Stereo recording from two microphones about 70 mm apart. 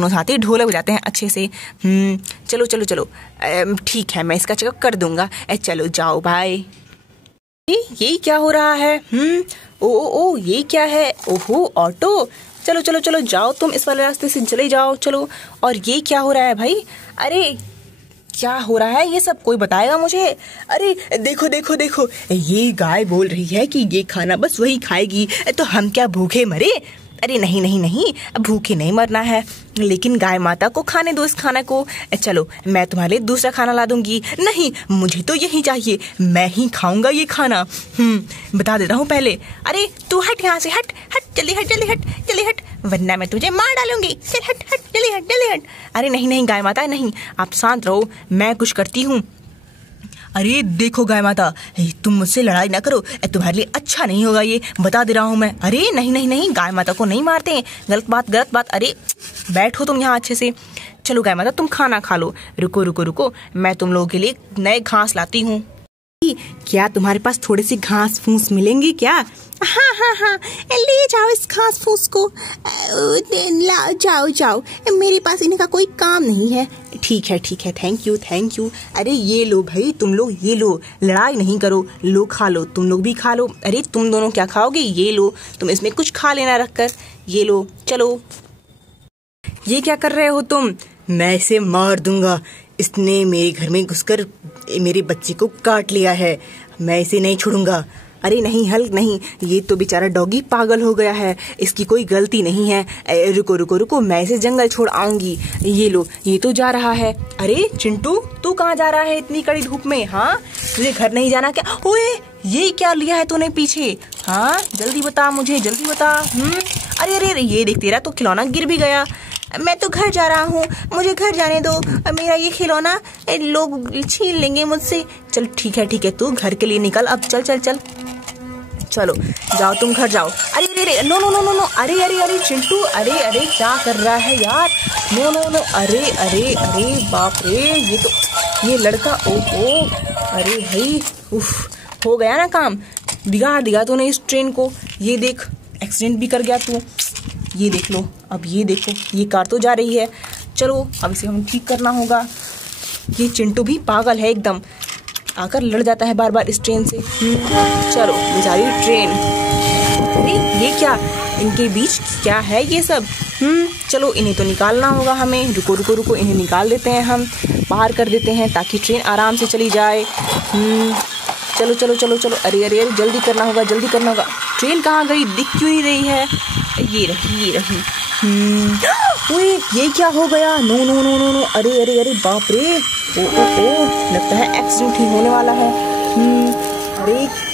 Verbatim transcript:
साथ ही ढोलक बजाते हैं अच्छे से। हम्म चलो चलो चलो ठीक है, मैं इसका चेकअप कर दूंगा। ए चलो जाओ बाय। ये क्या हो रहा है? हम्म ओ ओ ओ ये क्या है? ओहो ऑटो, चलो चलो चलो जाओ तुम इस वाले रास्ते से चले जाओ चलो। और ये क्या हो रहा है भाई? अरे क्या हो रहा है ये सब, कोई बताएगा मुझे? अरे देखो देखो देखो, ये गाय बोल रही है कि ये खाना बस वही खाएगी, तो हम क्या भूखे मरे? अरे नहीं नहीं नहीं, भूखे नहीं मरना है, लेकिन गाय माता को खाने दो इस खाना को। चलो मैं तुम्हारे लिए दूसरा खाना ला दूंगी। नहीं मुझे तो यही चाहिए, मैं ही खाऊंगा ये खाना। हम्म बता देता हूँ पहले। अरे तू हट यहाँ से, हट हट जल्दी हट जल्दी हट जल्दी हट, वरना मैं तुझे मार डालूंगी। चल हट हट जल्दी हट जल्दी हट। अरे नहीं नहीं गाय माता नहीं, आप शांत रहो, मैं कुछ करती हूँ। अरे देखो गाय माता, तुम मुझसे लड़ाई ना करो, तुम्हारे लिए अच्छा नहीं होगा ये, बता दे रहा हूँ मैं। अरे नहीं नहीं नहीं, गाय माता को नहीं मारते हैं, गलत बात गलत बात। अरे बैठो तुम यहाँ अच्छे से। चलो गाय माता तुम खाना खा लो। रुको रुको रुको, मैं तुम लोगों के लिए नए घास लाती हूँ। क्या तुम्हारे पास थोड़ी सी घास फूस मिलेंगी क्या? हाँ हाँ हाँ, ले जाओ इस घास फूस को, लाओ जाओ जाओ, मेरे पास इनका कोई काम नहीं है। ठीक है ठीक है, थैंक यू थैंक यू। अरे ये लो भाई, तुम लोग ये लो, लड़ाई नहीं करो, लो खा लो, तुम लोग भी खा लो। अरे तुम दोनों क्या खाओगे? ये लो, तुम इसमें कुछ खा लेना रख कर, ये लो। चलो ये क्या कर रहे हो तुम? मैं इसे मार दूंगा, इसने मेरे घर में घुसकर मेरे बच्चे को काट लिया है, मैं इसे नहीं छोड़ूंगा। अरे नहीं हल्क नहीं, ये तो बेचारा डॉगी पागल हो गया है, इसकी कोई गलती नहीं है। रुको रुको रुको, मैं इसे जंगल छोड़ आऊंगी। ये लो, ये तो जा रहा है। अरे चिंटू तू कहाँ जा रहा है इतनी कड़ी धूप में? हाँ तुझे घर नहीं जाना क्या? ओए ये क्या लिया है तूने पीछे? हाँ जल्दी बता मुझे, जल्दी बता। हम्म अरे अरे अरे ये देख, तेरा तो खिलौना गिर भी गया। मैं तो घर जा रहा हूँ, मुझे घर जाने दो, मेरा ये खिलौना लोग छीन लेंगे मुझसे। चल ठीक है ठीक है, तू घर के लिए निकल अब, चल चल चल चलो जाओ तुम घर जाओ। अरे अरे अरे no no no no no, अरे अरे अरे चिंटू, अरे अरे क्या कर रहा है यार? नो नो नो, अरे अरे अरे बाप रे, ये तो ये लड़का, ओहो अरे भाई उफ, हो गया ना काम, बिगाड़ दिया तूने इस ट्रेन को। ये देख एक्सीडेंट भी कर गया तू, ये देख लो। अब ये देखो, ये कार तो जा रही है, चलो अब इसे हमें ठीक करना होगा। ये चिंटू भी पागल है एकदम, आकर लड़ जाता है बार बार इस ट्रेन से। चलो बेचारी ट्रेन, अरे ये क्या, इनके बीच क्या है ये सब? हम्म चलो इन्हें तो निकालना होगा हमें। रुको रुको रुको, इन्हें निकाल देते हैं हम, बाहर कर देते हैं ताकि ट्रेन आराम से चली जाए। हम्म चलो चलो चलो चलो, अरे अरे अरे जल्दी करना होगा जल्दी करना होगा। ट्रेन कहाँ गई, दिख क्यों नहीं रही है? ये रही ये रही। हम्म ये क्या हो गया? No no no no no, अरे अरे अरे बाप रे, ओ ओ ओ, लगता है एक्सीडेंट ही होने वाला है। हम्म अरे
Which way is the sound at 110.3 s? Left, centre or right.
Left.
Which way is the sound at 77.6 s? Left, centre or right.
Centre.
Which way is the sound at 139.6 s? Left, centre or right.
Right.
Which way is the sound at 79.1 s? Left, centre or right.
Left.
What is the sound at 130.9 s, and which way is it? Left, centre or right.
Speech, centre.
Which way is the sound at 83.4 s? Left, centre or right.
Centre.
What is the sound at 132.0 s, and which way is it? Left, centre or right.
Speech, centre.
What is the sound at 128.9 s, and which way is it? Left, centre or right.
A woman's voice, right.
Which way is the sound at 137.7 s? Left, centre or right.
Right.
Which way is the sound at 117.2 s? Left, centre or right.
Centre.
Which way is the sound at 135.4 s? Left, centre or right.
Centre.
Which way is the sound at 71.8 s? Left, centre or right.
Right.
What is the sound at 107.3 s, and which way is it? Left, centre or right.
Speech, centre.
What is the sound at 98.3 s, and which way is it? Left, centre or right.
Speech, right.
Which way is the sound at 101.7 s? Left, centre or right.
Right.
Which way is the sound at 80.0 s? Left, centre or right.
Left.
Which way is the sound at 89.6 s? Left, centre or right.
Right.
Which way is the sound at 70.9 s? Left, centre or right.
Right.